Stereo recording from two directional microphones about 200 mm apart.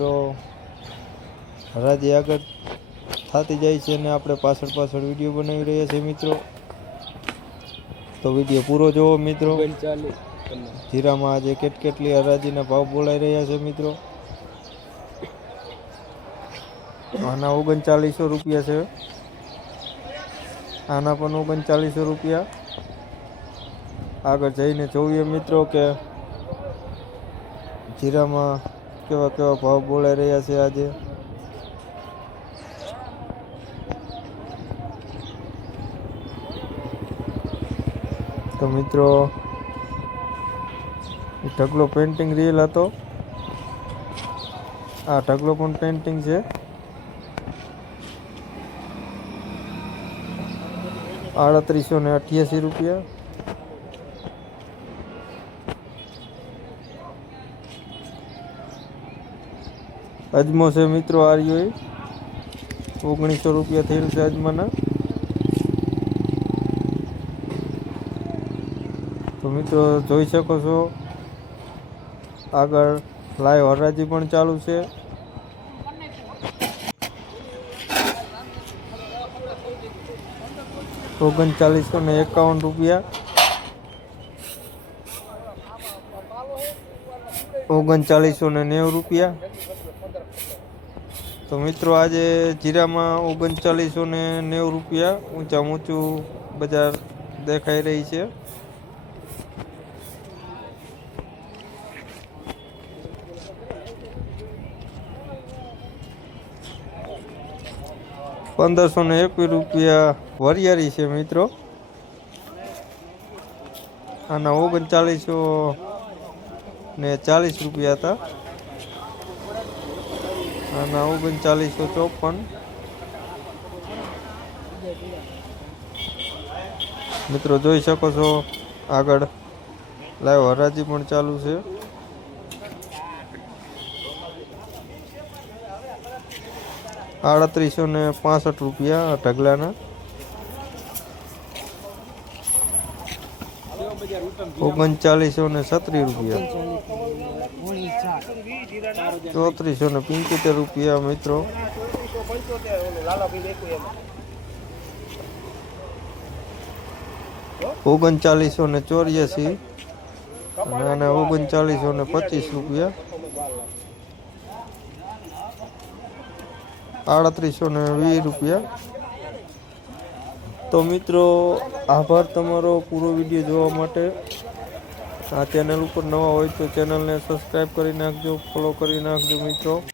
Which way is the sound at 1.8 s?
40° left (ahead or behind).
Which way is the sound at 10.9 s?
40° left (ahead or behind).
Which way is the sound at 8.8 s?
45° left (ahead or behind).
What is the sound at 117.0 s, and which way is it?
Speech, 15° left (ahead or behind).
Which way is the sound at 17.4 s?
25° left (ahead or behind).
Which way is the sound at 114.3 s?
20° left (ahead or behind).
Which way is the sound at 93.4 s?
15° left (ahead or behind).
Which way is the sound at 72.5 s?
25° left (ahead or behind).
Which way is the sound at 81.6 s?
25° left (ahead or behind).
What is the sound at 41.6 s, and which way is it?
Speech, 25° left (ahead or behind).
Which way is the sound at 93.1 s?
30° left (ahead or behind).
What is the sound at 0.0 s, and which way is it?
Bird, 50° left (ahead or behind).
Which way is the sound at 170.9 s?
30° left (ahead or behind).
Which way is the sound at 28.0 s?
35° left (ahead or behind).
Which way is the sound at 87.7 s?
20° left (ahead or behind).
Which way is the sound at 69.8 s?
25° left (ahead or behind).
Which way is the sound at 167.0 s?
20° left (ahead or behind).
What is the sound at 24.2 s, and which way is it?
Speech, 25° left (ahead or behind).